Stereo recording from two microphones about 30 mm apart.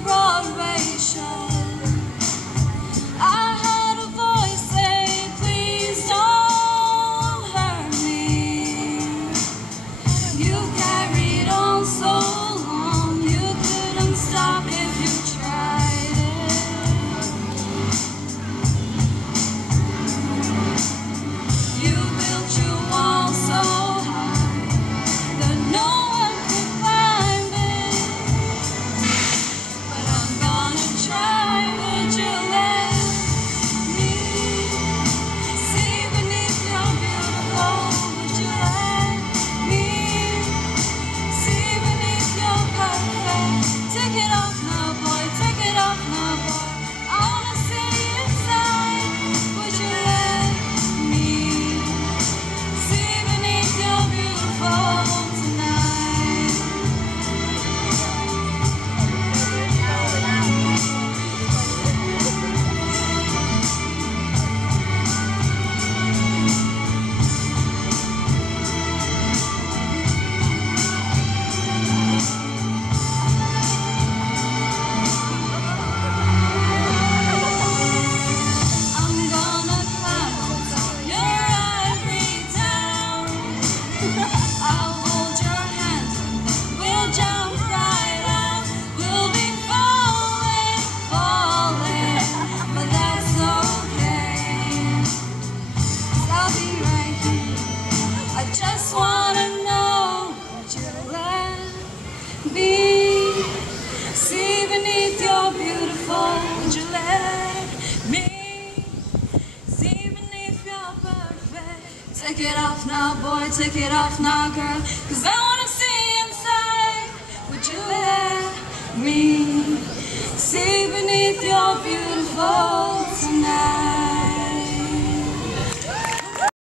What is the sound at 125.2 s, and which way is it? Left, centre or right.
Music, centre.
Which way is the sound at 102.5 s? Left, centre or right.
Left.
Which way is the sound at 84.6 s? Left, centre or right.
Left.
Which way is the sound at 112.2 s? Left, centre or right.
Left.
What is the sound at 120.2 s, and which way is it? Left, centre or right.
Singing, left.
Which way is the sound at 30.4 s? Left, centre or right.
Left.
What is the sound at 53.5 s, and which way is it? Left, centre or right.
Music, left.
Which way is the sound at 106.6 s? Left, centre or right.
Left.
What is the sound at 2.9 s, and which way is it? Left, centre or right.
Music, left.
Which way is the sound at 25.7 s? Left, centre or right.
Left.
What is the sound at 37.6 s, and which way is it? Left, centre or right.
Music, left.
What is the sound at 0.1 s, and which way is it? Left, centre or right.
Music, left.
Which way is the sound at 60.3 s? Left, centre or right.
Left.